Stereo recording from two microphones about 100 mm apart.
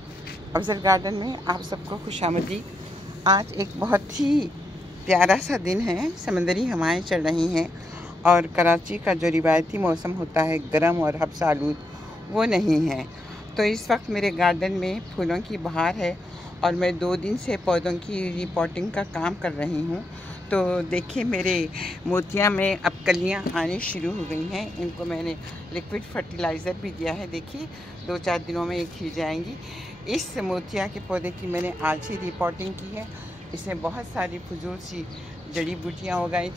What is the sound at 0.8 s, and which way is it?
Speech, 35° right (ahead or behind).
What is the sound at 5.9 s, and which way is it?
Speech, 10° right (ahead or behind).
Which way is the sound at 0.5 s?
50° right (ahead or behind).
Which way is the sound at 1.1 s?
50° right (ahead or behind).